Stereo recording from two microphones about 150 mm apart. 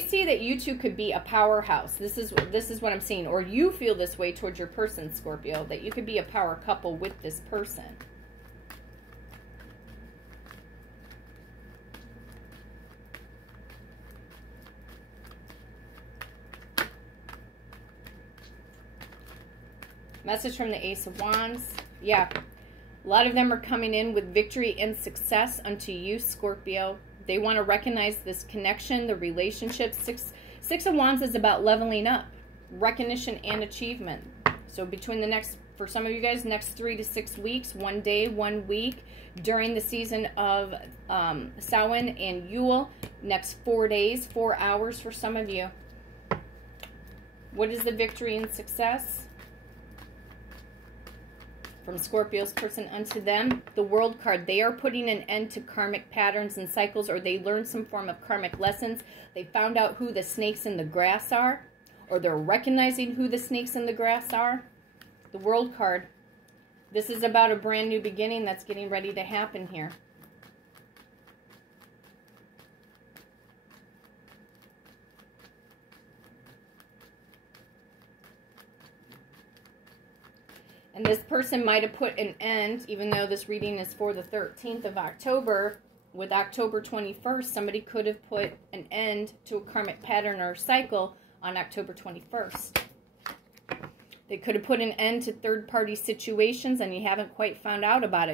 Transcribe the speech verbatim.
See that you two could be a powerhouse. This is this is what I'm seeing. Or you feel this way towards your person, Scorpio, that you could be a power couple with this person. Message from the Ace of Wands. Yeah. A lot of them are coming in with victory and success unto you, Scorpio. They want to recognize this connection, the relationship. Six, Six of Wands is about leveling up, recognition and achievement. So between the next, for some of you guys, next three to six weeks, one day, one week, during the season of um, Samhain and Yule, next four days, four hours for some of you. What is the victory and success? From Scorpio's person unto them, the World card. They are putting an end to karmic patterns and cycles, or they learned some form of karmic lessons. They found out who the snakes in the grass are, or they're recognizing who the snakes in the grass are. The World card. This is about a brand new beginning that's getting ready to happen here. And this person might have put an end, even though this reading is for the thirteenth of October, with October twenty-first, somebody could have put an end to a karmic pattern or cycle on October twenty-first. They could have put an end to third-party situations, and you haven't quite found out about it.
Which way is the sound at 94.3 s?
45° left (ahead or behind).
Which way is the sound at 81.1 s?
45° left (ahead or behind).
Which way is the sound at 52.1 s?
50° left (ahead or behind).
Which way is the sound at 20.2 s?
40° left (ahead or behind).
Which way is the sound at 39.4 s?
45° left (ahead or behind).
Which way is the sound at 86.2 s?
45° left (ahead or behind).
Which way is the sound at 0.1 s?
40° left (ahead or behind).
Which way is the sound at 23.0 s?
45° left (ahead or behind).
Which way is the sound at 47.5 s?
45° left (ahead or behind).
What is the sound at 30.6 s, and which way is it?
A woman's voice, 45° left (ahead or behind).